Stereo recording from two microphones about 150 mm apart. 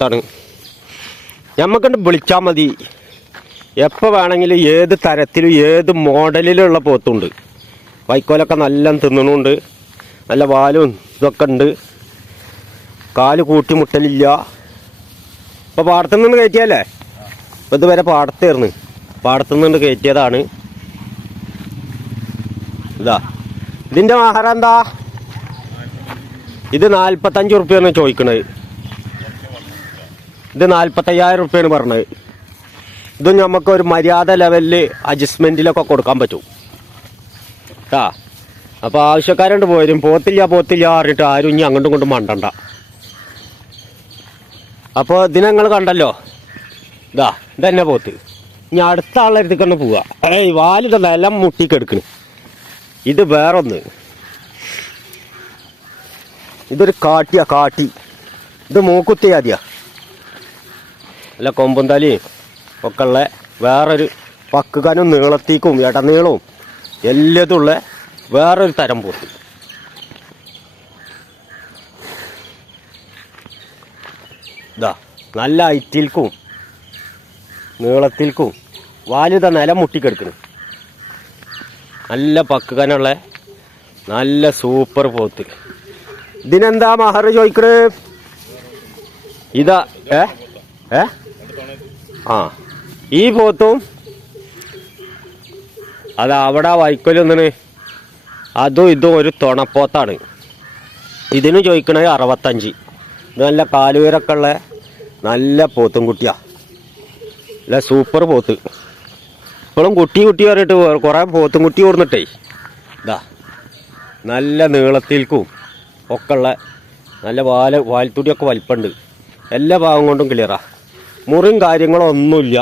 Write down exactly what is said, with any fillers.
ാണ് നമുക്കണ്ട് വിളിച്ചാൽ മതി. എപ്പോൾ വേണമെങ്കിലും ഏത് തരത്തിലും ഏത് മോഡലിലുള്ള പോത്തുണ്ട്. വൈക്കോലൊക്കെ നല്ല തിന്നണുണ്ട്, നല്ല വാലും ഇതൊക്കെ ഉണ്ട്, കാല് കൂട്ടിമുട്ടലില്ല. ഇപ്പോൾ പാടത്തു നിന്ന് കയറ്റിയല്ലേ, ഇപ്പോൾ ഇതുവരെ പാടത്തായിരുന്നു, പാടത്തു നിന്ന് കയറ്റിയതാണ്. ഇതാ ഇതിൻ്റെ ആഹാരം എന്താ, ഇത് നാൽപ്പത്തഞ്ച് ഉറുപ്പ്യാണ് ചോദിക്കണത്. ഇത് നാൽപ്പത്തയ്യായിരം ഉറുപ്പ്യാണ് പറഞ്ഞത്. ഇത് നമുക്കൊരു മര്യാദ ലെവലിൽ അഡ്ജസ്റ്റ്മെൻറ്റിലൊക്കെ കൊടുക്കാൻ പറ്റും കേട്ടാ. അപ്പോൾ ആവശ്യക്കാരുണ്ട് പോരും, പോത്തില്ല പോത്തില്ല പറഞ്ഞിട്ട് ആരും ഇനി അങ്ങോട്ടും ഇങ്ങോട്ടും മണ്ടണ്ട. അപ്പോൾ ഇതിനെ നിങ്ങൾ കണ്ടല്ലോ, ഇതാ ഇതന്നെ പോത്ത്. ഇനി അടുത്ത ആളുടെ അടുത്തേക്കൊന്ന് പോവുക. ഏയ് വാലിത നിലം മുട്ടിക്കെടുക്കണ്. ഇത് വേറൊന്ന്, ഇതൊരു കാട്ടിയാ കാട്ടി. ഇത് മൂക്കുത്തിയാതിയാ, അല്ല കൊമ്പും തലയും ഒക്കെ ഉള്ള വേറൊരു പക്കുകാനും നീളത്തേക്കും ഇടനീളവും എല്ലാതുള്ള വേറൊരു തരം പോത്ത്. ഇതാ നല്ല ഐറ്റിൽക്കും നീളത്തിൽക്കും വാലിത നിലം മുട്ടിക്കെടുക്കണം. നല്ല പക്കുകാനുള്ള നല്ല സൂപ്പർ പോത്ത്. ഇതിനെന്താ മഹർ ചോദിക്കണേ? ഇതാ ഏ ഏ ആ ഈ പോത്തും അത് അവിടെ വൈക്കോലൊന്നിന് അതും ഇതും ഒരു തുണപ്പോത്താണ്. ഇതിന് ചോദിക്കണത് അറുപത്തഞ്ച്. ഇത് നല്ല കാലുവരൊക്കെ ഉള്ള നല്ല പോത്തും കുട്ടിയാ, നല്ല സൂപ്പർ പോത്ത്. ഇപ്പോഴും കുട്ടി കുട്ടി പറഞ്ഞിട്ട് കുറേ പോത്തും കുട്ടി ഓർന്നിട്ടേ ഇതാ നല്ല നീളത്തിൽക്കും ഒക്കെ ഉള്ള നല്ല വാല വാൽത്തുടിയൊക്കെ വലിപ്പമുണ്ട്. എല്ലാ ഭാഗം കൊണ്ടും ക്ലിയറാ. മുറിയും കാര്യങ്ങളോ ഒന്നുമില്ല.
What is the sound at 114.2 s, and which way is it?
Speech, 5° left (ahead or behind).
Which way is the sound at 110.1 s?
10° left (ahead or behind).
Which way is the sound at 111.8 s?
5° left (ahead or behind).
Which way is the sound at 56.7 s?
25° left (ahead or behind).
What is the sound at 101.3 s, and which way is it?
A man's voice, 10° left (ahead or behind).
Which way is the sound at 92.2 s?
10° left (ahead or behind).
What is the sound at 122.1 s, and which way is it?
Speech, 35° left (ahead or behind).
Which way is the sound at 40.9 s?
10° left (ahead or behind).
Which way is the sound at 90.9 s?
20° left (ahead or behind).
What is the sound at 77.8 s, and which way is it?
Speech, 15° left (ahead or behind).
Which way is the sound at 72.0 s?
20° right (ahead or behind).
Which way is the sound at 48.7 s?
40° left (ahead or behind).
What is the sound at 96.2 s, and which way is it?
A man's voice, 10° left (ahead or behind).